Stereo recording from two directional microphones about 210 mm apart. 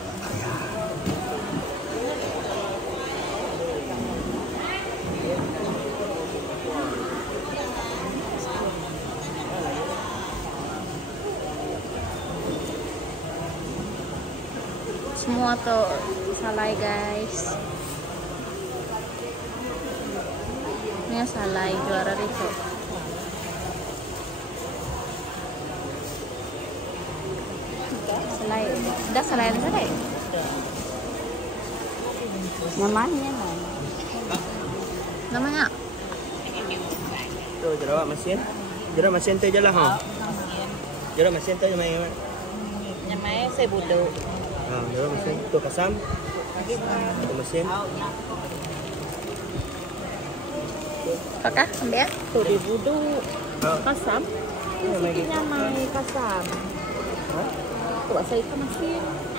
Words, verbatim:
Semua tuh salai guys. Ini salai juara itu. Salai, sudah salai salai. Namanya mana? Namanya? Tuh jerawat mesin. Jerawat mesin tu je lah ha. Jerawat mesin tu yang main. Yang main saya budu. Ha, jerawat mesin tu kasam. Tu mesin. Apakah ambil? Tu di budu. Kasam. Ini main kasam. Ha? Tu saya ke mesin.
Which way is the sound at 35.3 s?
5° left (ahead or behind).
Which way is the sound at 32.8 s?
5° right (ahead or behind).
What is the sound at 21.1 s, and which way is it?
A woman's voice, 5° left (ahead or behind).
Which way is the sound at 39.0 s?
40° right (ahead or behind).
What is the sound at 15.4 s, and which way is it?
Speech, 10° left (ahead or behind).